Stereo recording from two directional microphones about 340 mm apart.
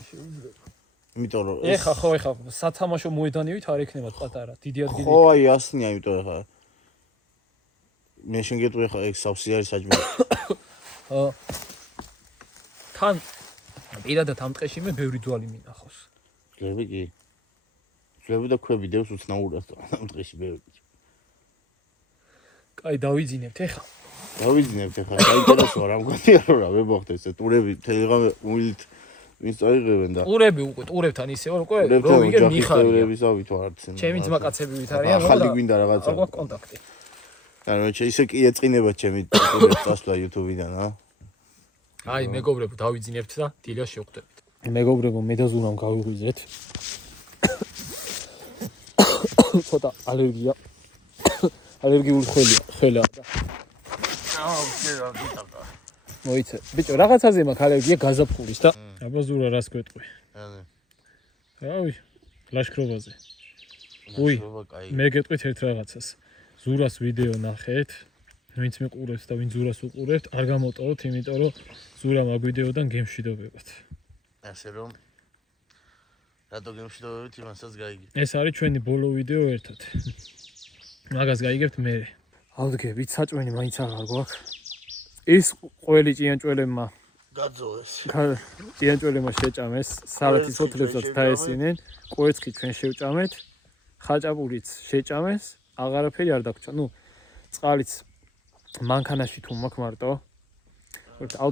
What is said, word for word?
იმიტომ რომ ეხა ხო ეხა სათამაშო მოედანივით არ ექნებათ პატარა დიდი ადგილი ხო აი ასნია იმიტომ ეხა მე შენ გეტყვი ეხა ეგ სავსე არის საჭმელი თან პირადად ამ ტყეში მე ბევრი ძვალი მინახავს ძვლები კი ძვლები და ქვები დევს უცნაურად ამ ტყეში ბევრი კაი დავიძინებთ ეხა დავიძინებთ ეხა საინტერესოა რამგვარია რა ვებახთ ეს ტურები თელეგრამ მილით ვინც წაიღებენ და ტურები უკვე ტურებთან ისე უკვე რო ვიგე მიხარია ტურებისავით ვარცენ ჩემი ძმაკაცები ვით არიან რა ახალი გვინდა რაღაცა აქვს კონტაქტი ანუ ისე კი ეწყინება ჩემი ტურებს წასვლა YouTube-დან ა აი მეგობრებო დავიძინებთ და დილას შევხვდებით მეგობრებო მე და ზურამ გავიღვიძეთ ცოტა ალერგია ალერგიული ხელია ხელა და აუ შეიძლება ვიტაკა მოიცე ბიჭო რაღაცაზე მაქვს ალერგია გაზაფხულის და აბა ზურა რას გვეტყვი ანუ რავი ლაშქრობაზე უი მე გეტყვით ერთ რაღაცას ზურას ვიდეო ნახეთ ვინც მეყურებს და ვინც ზურას უყურებთ არ გამოტოვოთ იმიტომ რომ ზურა მაგ ვიდეოდან გემშვიდობებათ ასე რომ რატო გემშვიდობებით იმასაც გაიგებთ ეს არის ჩვენი ბოლო ვიდეო ერთად მაგას გაიგებთ მე ავდგებით საჭმელი მაინც აღარ გვაქვს ის ყველი ჭიანჭველებმა გაძოვეს ჭიანჭველებმა შეჭამეს სალათის ფოთლებსაც დაესინნენ კვერცხი ჩვენ შევჭამეთ ხაჭაპურიც შეჭამეს აღარაფერი არ დაგვრჩა ნუ წყალიც მანქანაში თუ მაქვს მარტო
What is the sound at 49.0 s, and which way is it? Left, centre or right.
A man's voice, centre.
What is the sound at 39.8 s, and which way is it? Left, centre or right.
Speech, centre.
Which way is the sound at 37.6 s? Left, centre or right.
Left.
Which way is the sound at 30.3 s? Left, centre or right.
Centre.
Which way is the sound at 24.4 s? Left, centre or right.
Left.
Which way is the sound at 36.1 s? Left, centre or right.
Centre.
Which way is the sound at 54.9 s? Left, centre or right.
Centre.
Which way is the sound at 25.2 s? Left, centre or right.
Centre.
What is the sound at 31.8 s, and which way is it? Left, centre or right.
Speech, left.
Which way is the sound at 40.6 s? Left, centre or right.
Centre.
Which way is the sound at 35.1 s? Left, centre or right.
Left.